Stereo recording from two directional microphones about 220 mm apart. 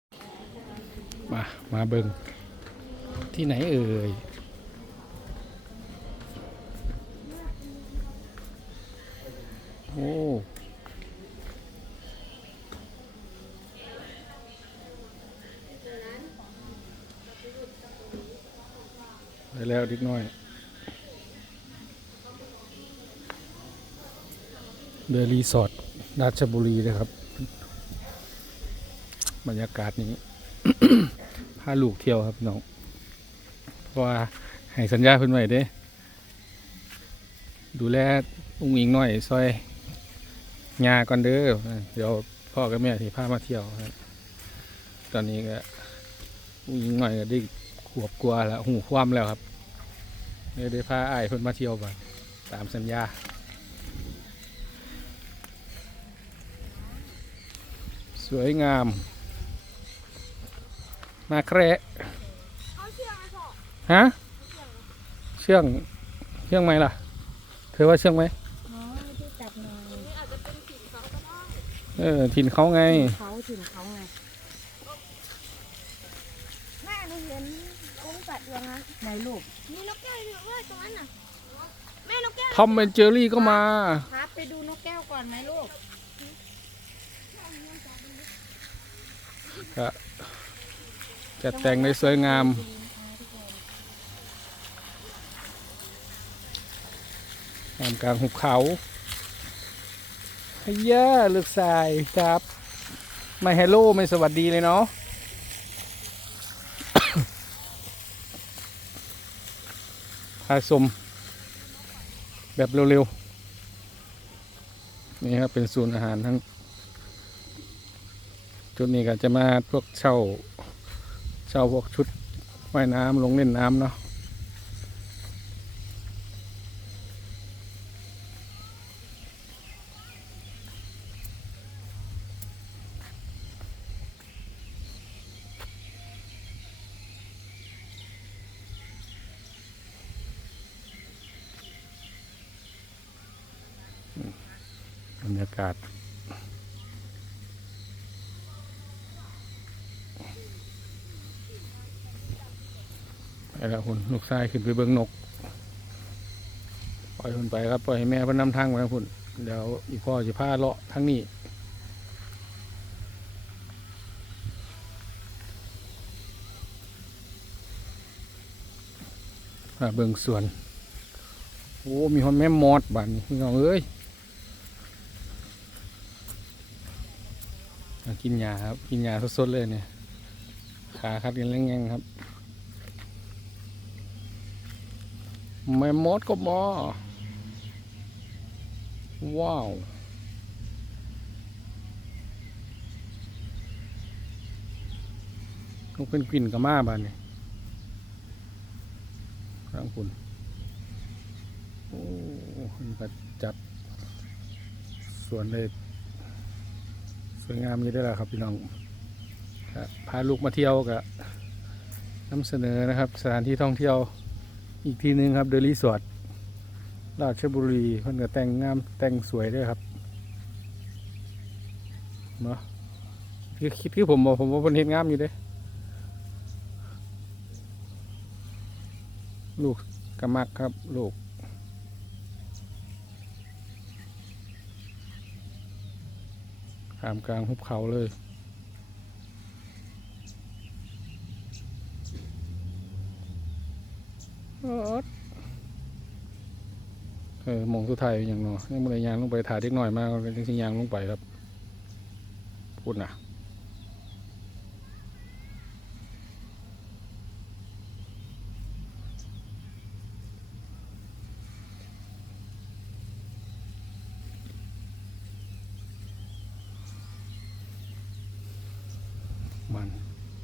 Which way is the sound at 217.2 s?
10° left (ahead or behind).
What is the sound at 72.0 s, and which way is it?
Speech, 5° right (ahead or behind).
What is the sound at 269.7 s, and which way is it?
Vehicle, 5° left (ahead or behind).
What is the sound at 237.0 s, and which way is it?
Speech, 5° left (ahead or behind).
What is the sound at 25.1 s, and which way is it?
Speech, 25° right (ahead or behind).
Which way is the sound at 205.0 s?
15° right (ahead or behind).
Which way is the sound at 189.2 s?
Centre (ahead or behind).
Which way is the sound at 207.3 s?
10° right (ahead or behind).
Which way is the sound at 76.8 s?
10° left (ahead or behind).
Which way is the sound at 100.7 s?
10° left (ahead or behind).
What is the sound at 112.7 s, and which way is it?
Speech, centre (ahead or behind).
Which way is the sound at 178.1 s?
5° left (ahead or behind).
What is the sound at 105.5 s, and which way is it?
Boat, 30° right (ahead or behind).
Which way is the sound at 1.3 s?
Centre (ahead or behind).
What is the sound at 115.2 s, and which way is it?
Speech, centre (ahead or behind).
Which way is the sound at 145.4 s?
5° right (ahead or behind).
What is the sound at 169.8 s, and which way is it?
Speech, 5° right (ahead or behind).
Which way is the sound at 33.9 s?
5° left (ahead or behind).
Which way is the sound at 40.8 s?
5° left (ahead or behind).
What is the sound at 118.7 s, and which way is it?
Speech, centre (ahead or behind).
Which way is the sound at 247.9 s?
Centre (ahead or behind).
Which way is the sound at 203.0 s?
15° right (ahead or behind).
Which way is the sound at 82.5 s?
Centre (ahead or behind).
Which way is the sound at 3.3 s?
Centre (ahead or behind).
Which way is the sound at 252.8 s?
Centre (ahead or behind).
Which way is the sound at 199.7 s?
10° right (ahead or behind).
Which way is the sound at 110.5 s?
5° left (ahead or behind).